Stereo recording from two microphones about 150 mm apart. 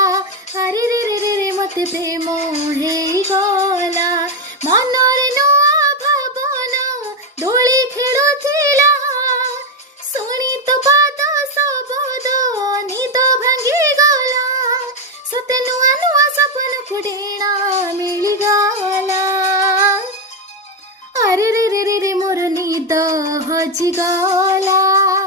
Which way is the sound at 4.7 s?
25° right (ahead or behind).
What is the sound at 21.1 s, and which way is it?
Music, 20° right (ahead or behind).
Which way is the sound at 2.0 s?
25° right (ahead or behind).